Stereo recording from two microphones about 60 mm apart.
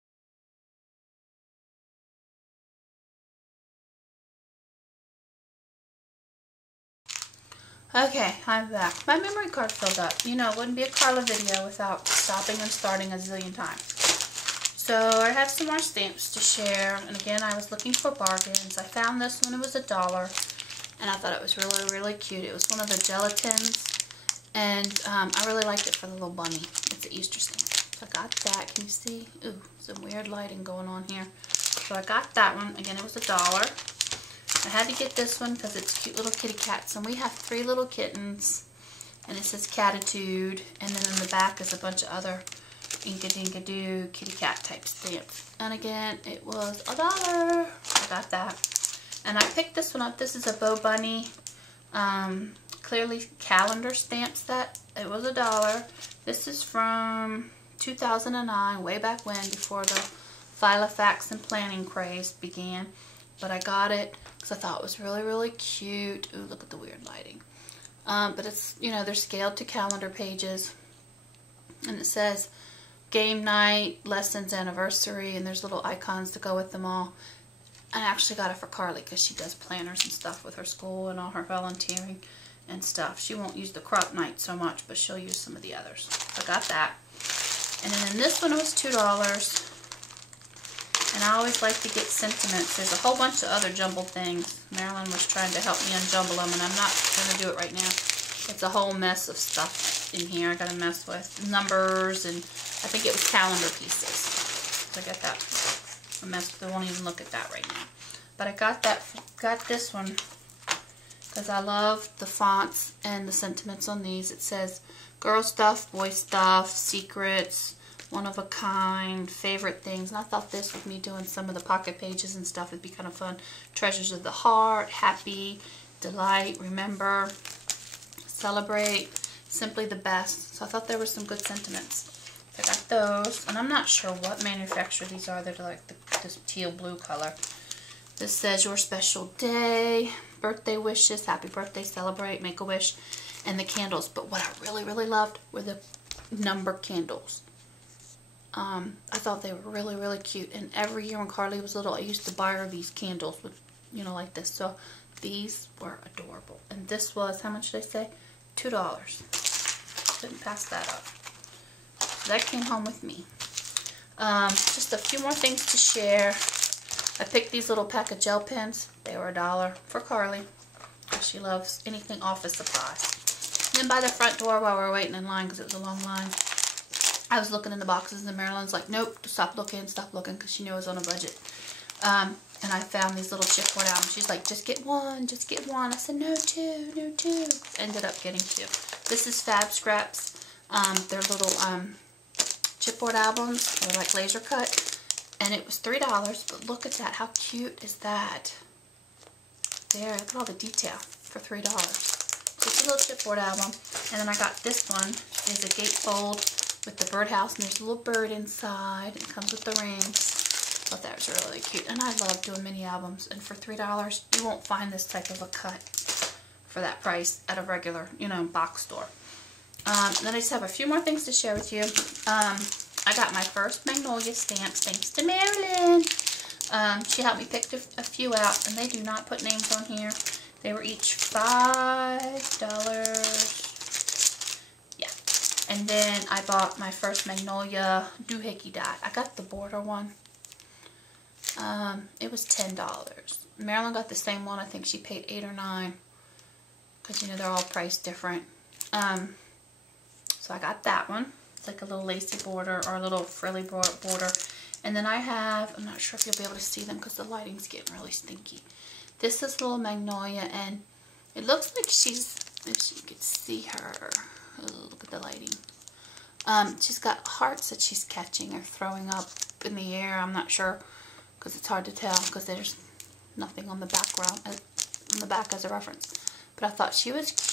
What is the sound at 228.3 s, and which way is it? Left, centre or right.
Speech, centre.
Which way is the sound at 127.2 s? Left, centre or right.
Centre.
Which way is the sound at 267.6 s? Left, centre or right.
Right.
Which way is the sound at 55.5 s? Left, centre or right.
Centre.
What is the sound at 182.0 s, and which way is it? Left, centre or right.
Speech, left.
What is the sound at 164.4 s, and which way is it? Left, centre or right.
Speech, centre.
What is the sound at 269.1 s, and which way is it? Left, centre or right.
Speech, centre.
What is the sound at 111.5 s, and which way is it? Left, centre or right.
Speech, centre.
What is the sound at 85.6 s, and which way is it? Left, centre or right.
A woman's voice, left.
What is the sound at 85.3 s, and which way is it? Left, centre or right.
Speech, centre.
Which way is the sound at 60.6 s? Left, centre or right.
Left.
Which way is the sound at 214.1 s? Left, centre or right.
Centre.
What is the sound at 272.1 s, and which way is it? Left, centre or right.
Speech, centre.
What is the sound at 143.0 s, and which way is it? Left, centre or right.
Speech, centre.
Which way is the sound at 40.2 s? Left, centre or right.
Left.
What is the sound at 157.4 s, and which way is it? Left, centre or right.
Speech, left.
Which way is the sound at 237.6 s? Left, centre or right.
Centre.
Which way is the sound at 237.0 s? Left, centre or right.
Centre.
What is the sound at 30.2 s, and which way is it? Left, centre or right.
Speech, left.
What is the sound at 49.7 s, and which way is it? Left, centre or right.
Speech, left.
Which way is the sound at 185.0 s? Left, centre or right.
Centre.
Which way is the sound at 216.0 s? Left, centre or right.
Centre.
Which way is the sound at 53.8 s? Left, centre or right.
Left.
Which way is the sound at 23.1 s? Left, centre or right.
Centre.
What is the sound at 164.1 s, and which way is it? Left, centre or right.
Speech, centre.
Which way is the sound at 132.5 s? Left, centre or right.
Centre.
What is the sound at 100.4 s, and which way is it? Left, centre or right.
Speech, centre.